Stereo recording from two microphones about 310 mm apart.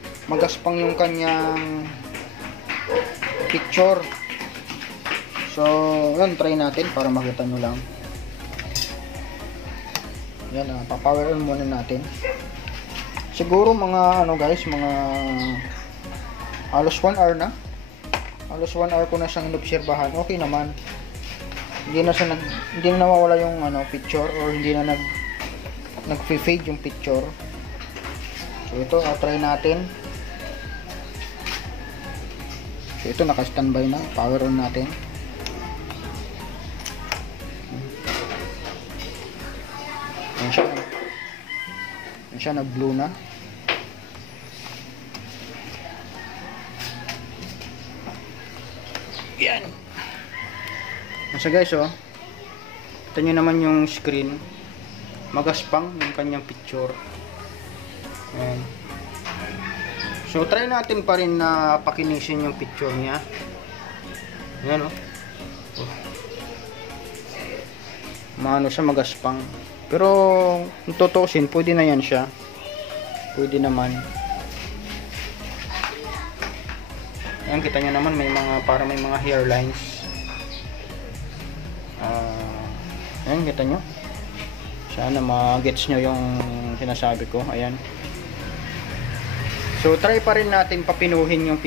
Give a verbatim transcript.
magaspang yung kanyang picture. So, yun, try natin para makita nyo lang. Yan, uh, pa-power on muna natin. Siguro mga, ano guys, mga halos one hour na. Halos one hour ko na siyang inobserbahan. Okay naman. Hindi na siya nag, hindi na nawawala yung ano, picture, or hindi na nag nag-fade yung picture. So, ito, uh, try natin. So, ito, naka-standby na. Power on natin. Yan siya, yan siya, nag-blue na. Yan. Nasa guys, oh. Kita nyo naman yung screen. Magaspang yung kanyang picture. Yan. So, try natin pa rin na pakinisin yung picture niya. Yan, oh. Maano siya, magaspang. Pero kung tutusin, pwede na yan siya. Pwede naman. Ayan, kita nyo naman may mga, para may mga hairlines. Uh, ayan, kita nyo. Sana ma-gets nyo yung sinasabi ko. Ayan. So, try pa rin natin papinuhin yung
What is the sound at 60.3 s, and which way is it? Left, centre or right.
Speech, centre.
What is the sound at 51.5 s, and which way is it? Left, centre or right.
Speech, left.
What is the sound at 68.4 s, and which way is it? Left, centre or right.
Speech, centre.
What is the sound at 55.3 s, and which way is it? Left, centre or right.
Speech, left.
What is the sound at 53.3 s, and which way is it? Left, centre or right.
Speech, centre.